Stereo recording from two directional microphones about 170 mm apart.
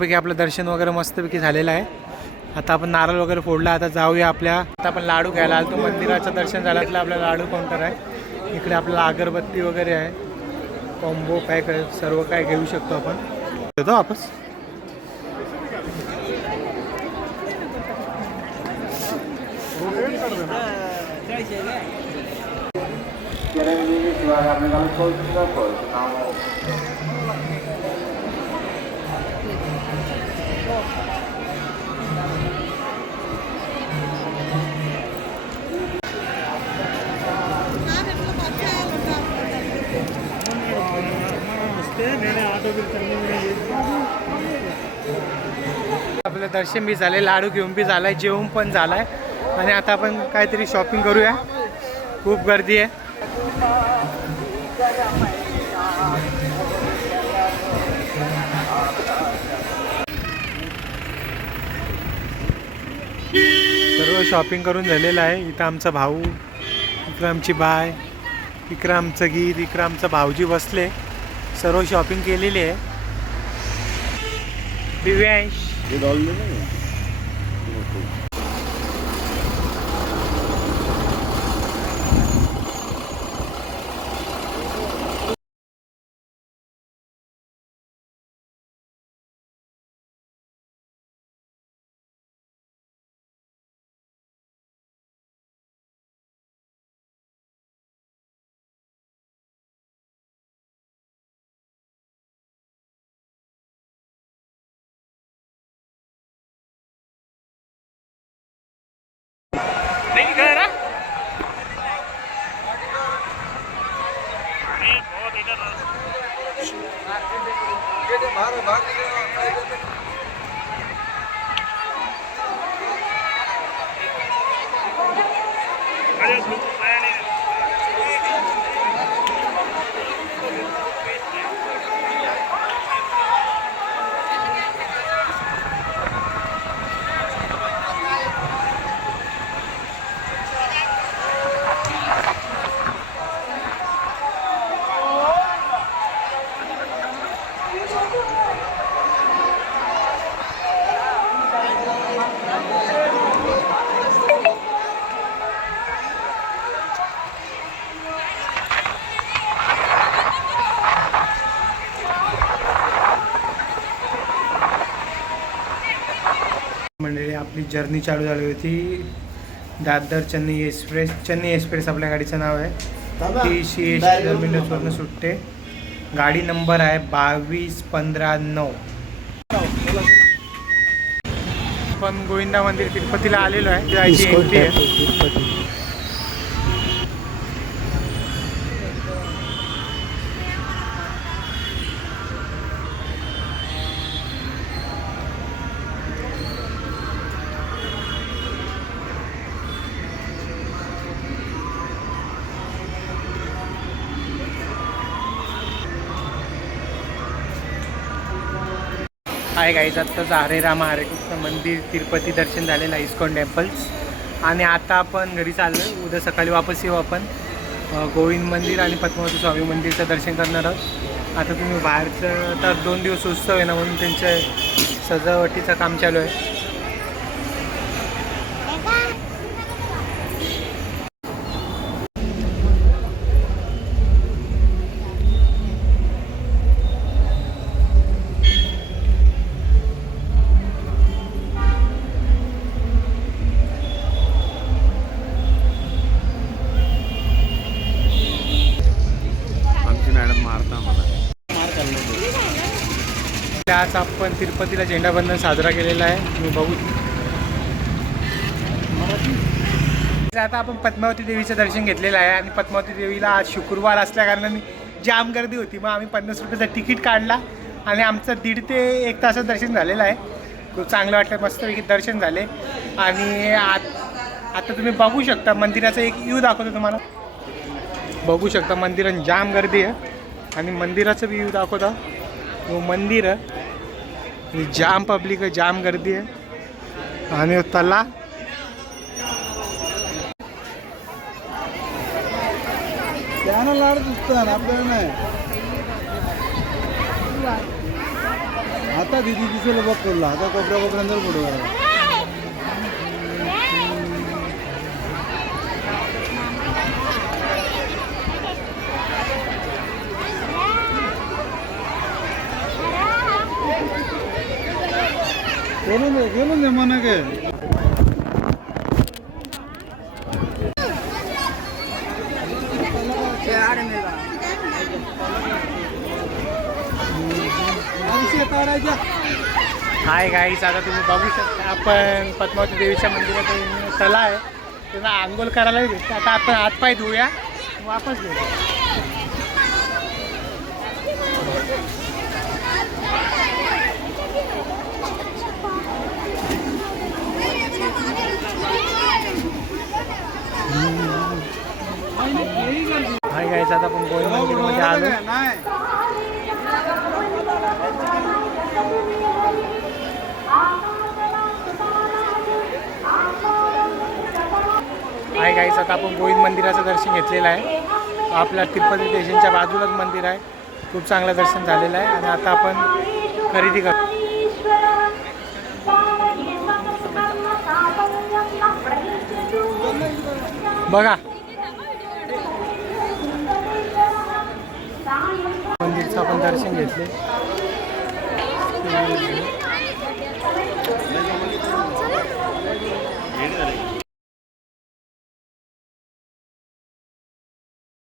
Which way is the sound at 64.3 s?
5° left (ahead or behind).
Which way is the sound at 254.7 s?
Centre (ahead or behind).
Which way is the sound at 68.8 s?
10° left (ahead or behind).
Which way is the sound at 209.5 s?
5° left (ahead or behind).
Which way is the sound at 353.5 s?
5° right (ahead or behind).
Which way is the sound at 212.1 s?
5° left (ahead or behind).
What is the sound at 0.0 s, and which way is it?
A man's voice, centre (ahead or behind).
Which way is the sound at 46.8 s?
Centre (ahead or behind).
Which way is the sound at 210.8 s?
5° left (ahead or behind).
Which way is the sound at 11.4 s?
5° right (ahead or behind).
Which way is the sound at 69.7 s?
Centre (ahead or behind).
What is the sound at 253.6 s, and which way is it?
Vehicle, centre (ahead or behind).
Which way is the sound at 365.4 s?
5° left (ahead or behind).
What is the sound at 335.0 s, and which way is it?
Speech, 5° right (ahead or behind).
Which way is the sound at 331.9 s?
5° right (ahead or behind).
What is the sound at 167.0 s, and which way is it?
Speech, 10° left (ahead or behind).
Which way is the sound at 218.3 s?
5° left (ahead or behind).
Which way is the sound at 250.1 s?
20° left (ahead or behind).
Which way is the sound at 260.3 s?
10° left (ahead or behind).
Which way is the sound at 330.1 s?
10° right (ahead or behind).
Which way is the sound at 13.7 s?
Centre (ahead or behind).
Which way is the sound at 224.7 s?
10° left (ahead or behind).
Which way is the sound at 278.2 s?
5° right (ahead or behind).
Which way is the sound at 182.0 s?
5° left (ahead or behind).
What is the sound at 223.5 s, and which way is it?
Speech, 10° left (ahead or behind).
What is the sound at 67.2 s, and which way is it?
A man's voice, centre (ahead or behind).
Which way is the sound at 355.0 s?
25° left (ahead or behind).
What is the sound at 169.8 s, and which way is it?
A man's voice, 5° left (ahead or behind).